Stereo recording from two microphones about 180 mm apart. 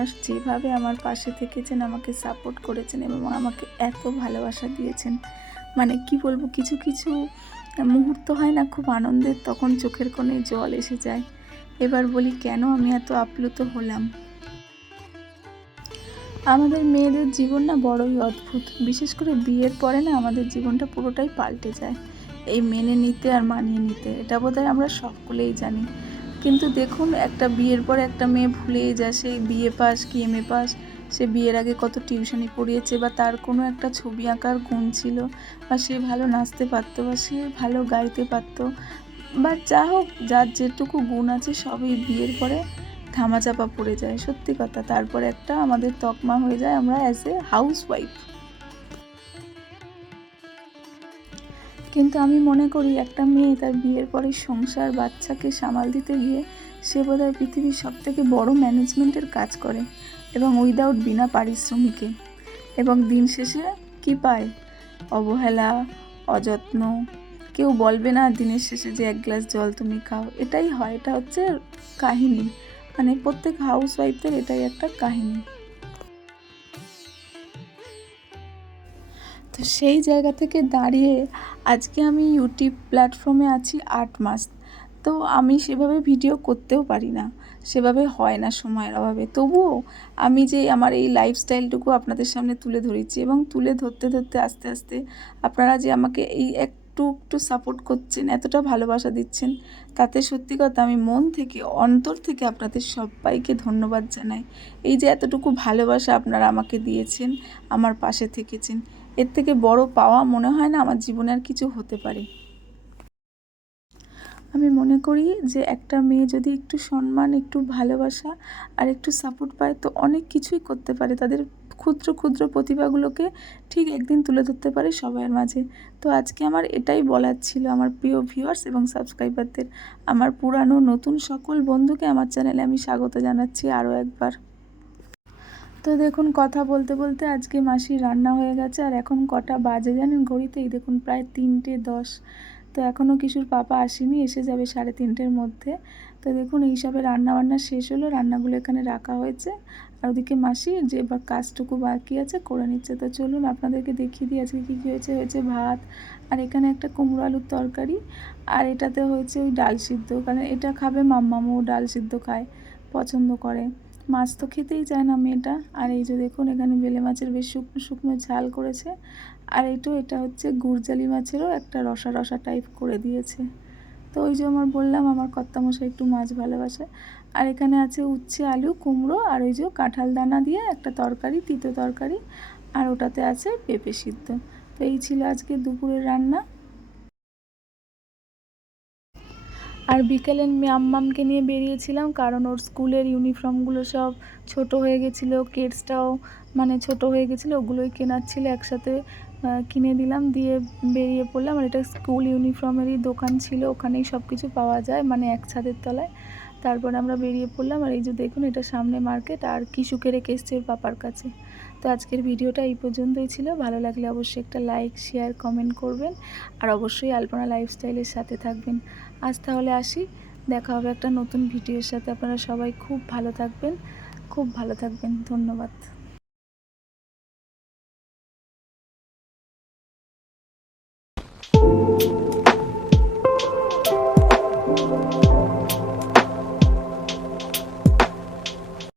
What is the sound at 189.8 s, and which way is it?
A woman's voice, 20° right (ahead or behind).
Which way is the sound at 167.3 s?
25° right (ahead or behind).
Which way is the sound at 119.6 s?
30° right (ahead or behind).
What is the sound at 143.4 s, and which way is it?
Speech, 25° right (ahead or behind).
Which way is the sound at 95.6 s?
25° right (ahead or behind).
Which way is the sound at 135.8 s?
20° right (ahead or behind).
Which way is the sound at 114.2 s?
20° right (ahead or behind).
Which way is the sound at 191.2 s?
15° right (ahead or behind).